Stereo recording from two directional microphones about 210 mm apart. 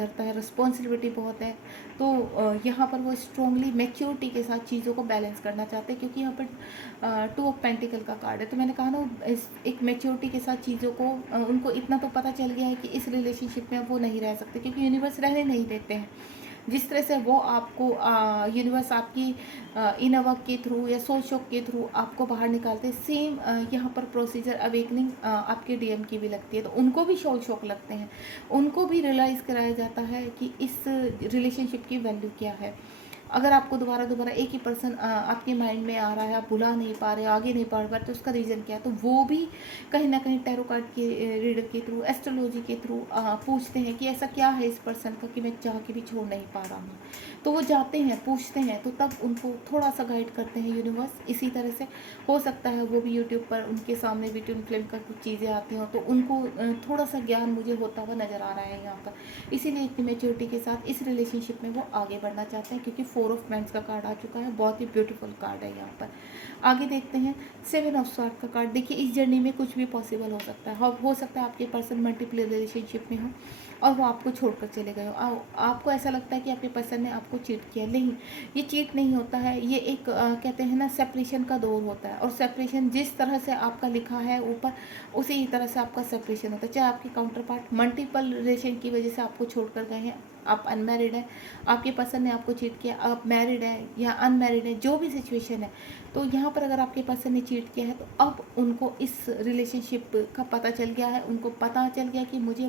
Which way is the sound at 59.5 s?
50° right (ahead or behind).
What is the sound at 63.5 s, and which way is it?
A woman's voice, 50° right (ahead or behind).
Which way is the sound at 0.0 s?
55° right (ahead or behind).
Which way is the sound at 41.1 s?
50° right (ahead or behind).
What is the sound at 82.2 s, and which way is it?
A woman's voice, 55° right (ahead or behind).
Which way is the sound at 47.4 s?
50° right (ahead or behind).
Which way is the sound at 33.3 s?
50° right (ahead or behind).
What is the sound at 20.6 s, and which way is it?
A woman's voice, 50° right (ahead or behind).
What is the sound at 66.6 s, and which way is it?
A woman's voice, 55° right (ahead or behind).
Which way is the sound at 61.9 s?
50° right (ahead or behind).